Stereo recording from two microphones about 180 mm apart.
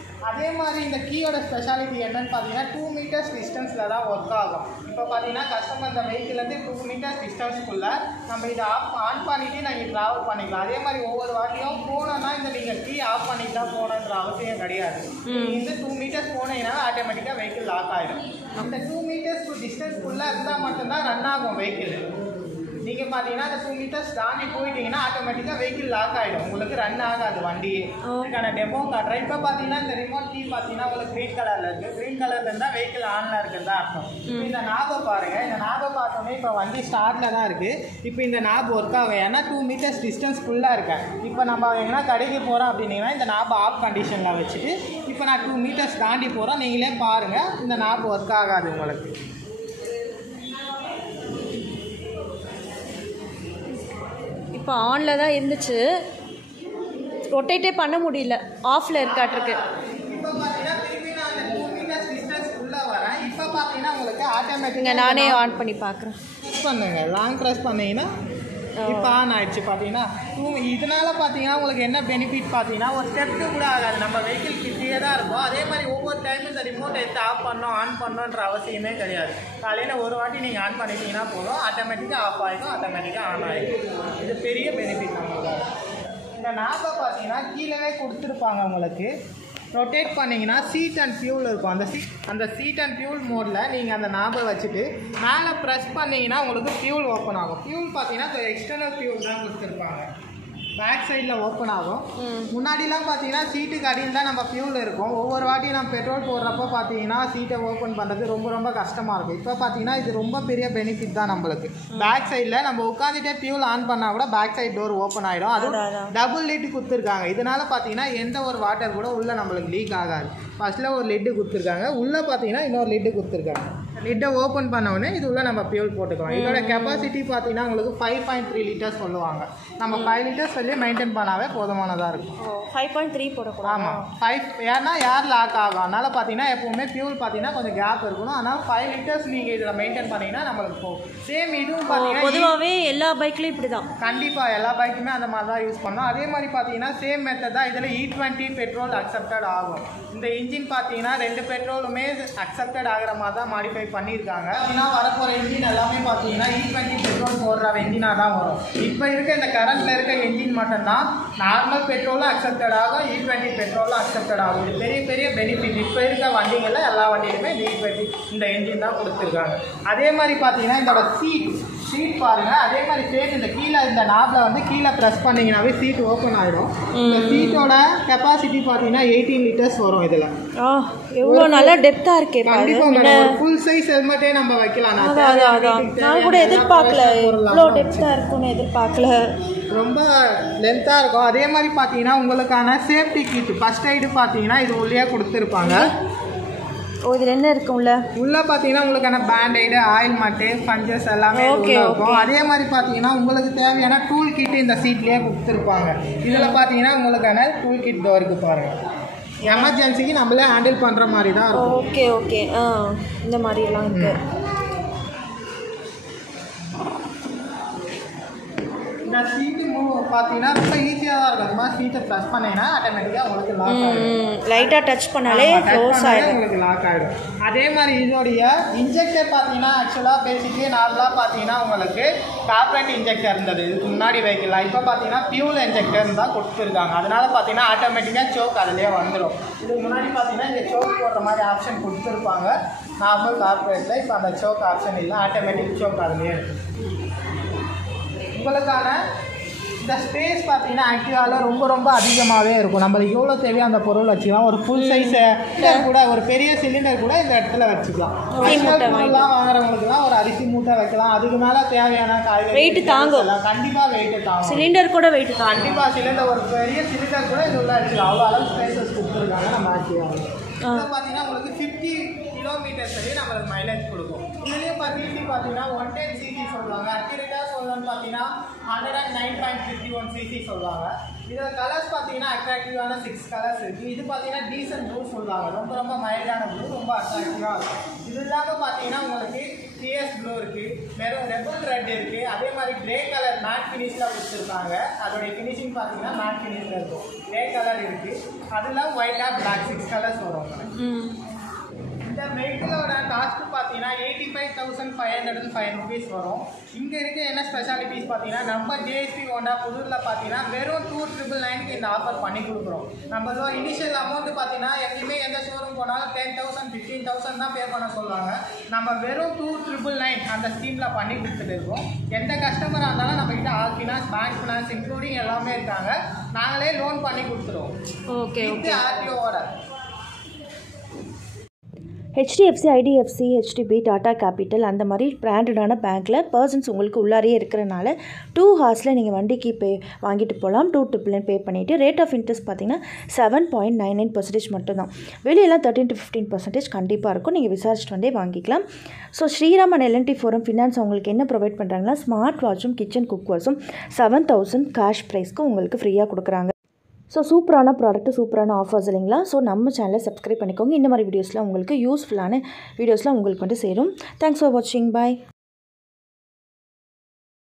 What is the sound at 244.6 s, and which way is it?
A woman's voice, 20° left (ahead or behind).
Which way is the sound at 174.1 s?
35° left (ahead or behind).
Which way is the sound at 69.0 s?
40° right (ahead or behind).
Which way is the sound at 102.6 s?
15° left (ahead or behind).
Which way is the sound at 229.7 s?
20° left (ahead or behind).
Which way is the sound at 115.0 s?
5° right (ahead or behind).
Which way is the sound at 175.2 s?
55° left (ahead or behind).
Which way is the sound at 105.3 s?
15° left (ahead or behind).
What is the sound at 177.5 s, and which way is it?
A woman's voice, 45° left (ahead or behind).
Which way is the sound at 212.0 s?
Centre (ahead or behind).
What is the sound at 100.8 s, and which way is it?
Speech, 45° left (ahead or behind).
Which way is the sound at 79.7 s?
10° right (ahead or behind).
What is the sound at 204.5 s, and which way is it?
Speech, 60° left (ahead or behind).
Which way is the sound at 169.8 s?
5° left (ahead or behind).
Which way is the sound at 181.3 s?
5° right (ahead or behind).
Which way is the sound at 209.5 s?
45° left (ahead or behind).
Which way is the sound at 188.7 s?
5° left (ahead or behind).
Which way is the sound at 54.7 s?
5° left (ahead or behind).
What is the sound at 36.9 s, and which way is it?
A woman's voice, 35° right (ahead or behind).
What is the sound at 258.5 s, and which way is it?
A woman's voice, 5° left (ahead or behind).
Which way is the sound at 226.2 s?
65° left (ahead or behind).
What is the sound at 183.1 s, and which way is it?
A woman's voice, 45° left (ahead or behind).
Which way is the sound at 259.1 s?
45° left (ahead or behind).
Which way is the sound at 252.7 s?
35° left (ahead or behind).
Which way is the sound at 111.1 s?
Centre (ahead or behind).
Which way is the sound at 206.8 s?
55° left (ahead or behind).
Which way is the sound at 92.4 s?
25° left (ahead or behind).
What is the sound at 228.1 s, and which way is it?
A woman's voice, 45° left (ahead or behind).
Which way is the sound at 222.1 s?
25° left (ahead or behind).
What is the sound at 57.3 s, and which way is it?
A woman's voice, 5° left (ahead or behind).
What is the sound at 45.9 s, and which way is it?
A woman's voice, 40° right (ahead or behind).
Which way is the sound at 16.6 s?
5° left (ahead or behind).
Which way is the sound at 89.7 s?
55° left (ahead or behind).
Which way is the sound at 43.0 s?
30° right (ahead or behind).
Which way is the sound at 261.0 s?
40° left (ahead or behind).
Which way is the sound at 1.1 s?
25° left (ahead or behind).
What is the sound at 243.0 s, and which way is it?
A man's voice, 15° left (ahead or behind).